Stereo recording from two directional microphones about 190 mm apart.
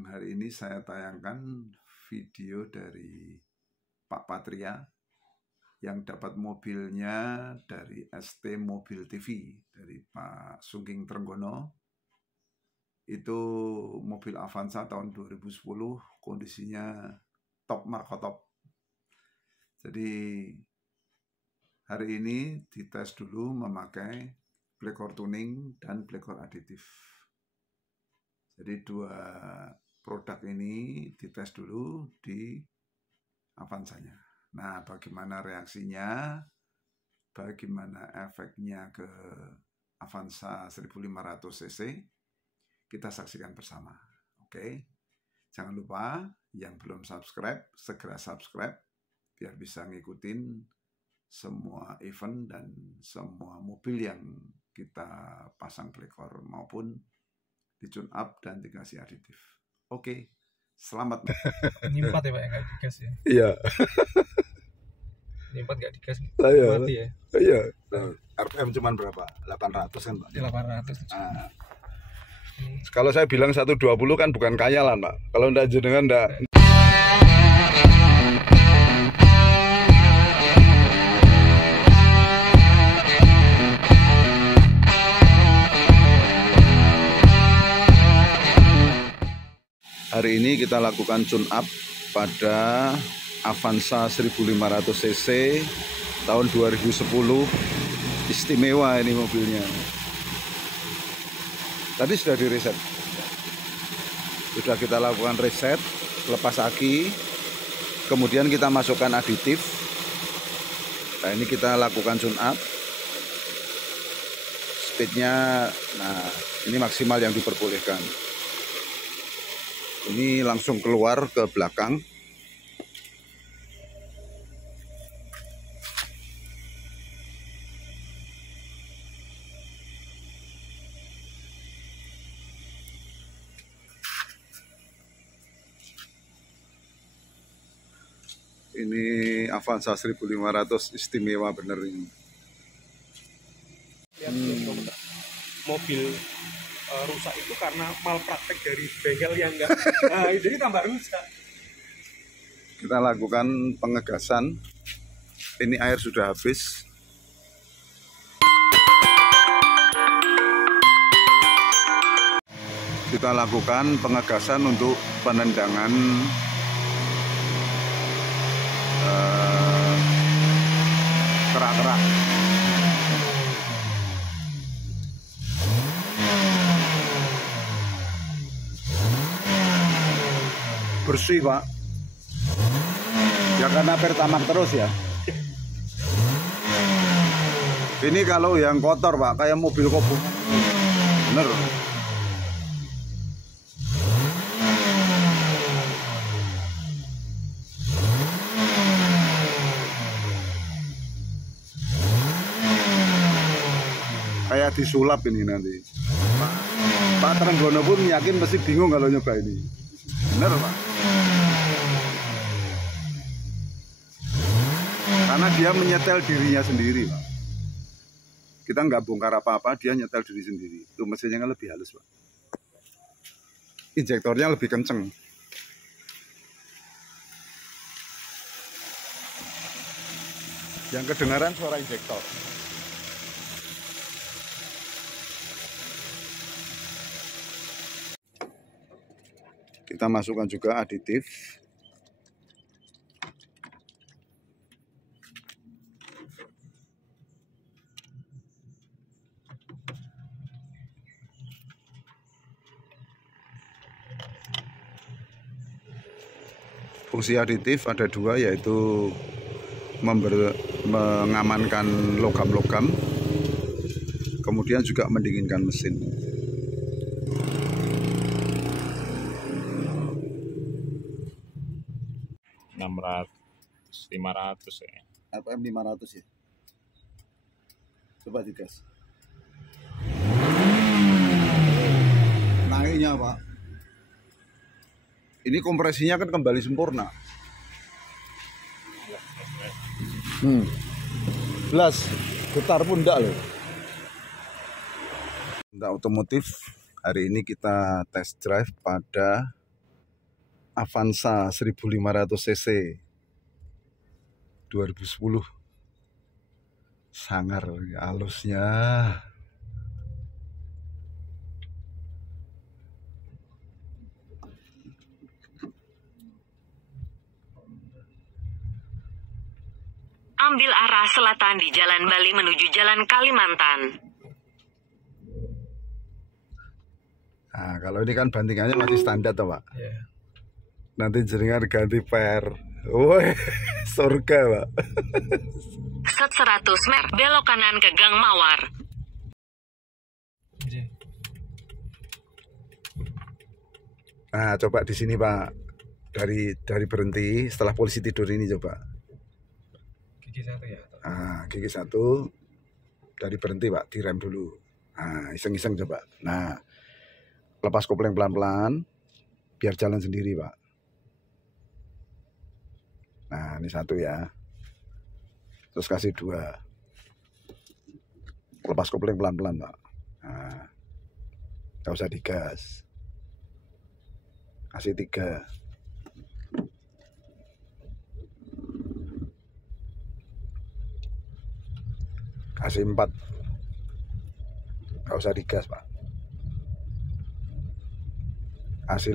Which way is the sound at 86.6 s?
Centre (ahead or behind).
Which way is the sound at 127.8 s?
Centre (ahead or behind).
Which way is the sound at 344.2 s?
5° right (ahead or behind).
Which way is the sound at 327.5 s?
25° left (ahead or behind).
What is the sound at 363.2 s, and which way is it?
Speech, 5° left (ahead or behind).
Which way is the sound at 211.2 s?
Centre (ahead or behind).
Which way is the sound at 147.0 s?
15° left (ahead or behind).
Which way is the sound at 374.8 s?
10° left (ahead or behind).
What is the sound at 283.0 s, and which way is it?
Speech, 50° right (ahead or behind).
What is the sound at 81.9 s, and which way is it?
Music, centre (ahead or behind).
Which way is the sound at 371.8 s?
5° left (ahead or behind).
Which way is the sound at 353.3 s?
30° left (ahead or behind).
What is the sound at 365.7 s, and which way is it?
Speech, 5° left (ahead or behind).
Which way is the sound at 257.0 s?
Centre (ahead or behind).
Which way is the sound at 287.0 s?
Centre (ahead or behind).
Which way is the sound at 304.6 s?
30° left (ahead or behind).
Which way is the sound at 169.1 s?
15° right (ahead or behind).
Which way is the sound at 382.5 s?
10° left (ahead or behind).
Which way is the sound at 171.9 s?
Centre (ahead or behind).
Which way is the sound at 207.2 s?
15° right (ahead or behind).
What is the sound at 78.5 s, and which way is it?
Music, centre (ahead or behind).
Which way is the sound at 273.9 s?
25° right (ahead or behind).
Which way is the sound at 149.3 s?
15° right (ahead or behind).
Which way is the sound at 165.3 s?
15° right (ahead or behind).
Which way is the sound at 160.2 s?
45° right (ahead or behind).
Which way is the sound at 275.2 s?
50° right (ahead or behind).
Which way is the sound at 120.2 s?
15° left (ahead or behind).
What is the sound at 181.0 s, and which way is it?
Speech, 15° right (ahead or behind).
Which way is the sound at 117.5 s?
Centre (ahead or behind).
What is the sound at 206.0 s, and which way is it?
Vehicle, 15° left (ahead or behind).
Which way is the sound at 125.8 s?
15° right (ahead or behind).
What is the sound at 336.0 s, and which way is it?
Speech, 45° right (ahead or behind).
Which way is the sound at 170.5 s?
15° left (ahead or behind).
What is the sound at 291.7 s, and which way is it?
Speech, 30° left (ahead or behind).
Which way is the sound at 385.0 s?
15° left (ahead or behind).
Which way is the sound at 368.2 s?
Centre (ahead or behind).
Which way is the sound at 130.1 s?
Centre (ahead or behind).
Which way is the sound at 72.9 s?
15° left (ahead or behind).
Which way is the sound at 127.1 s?
15° left (ahead or behind).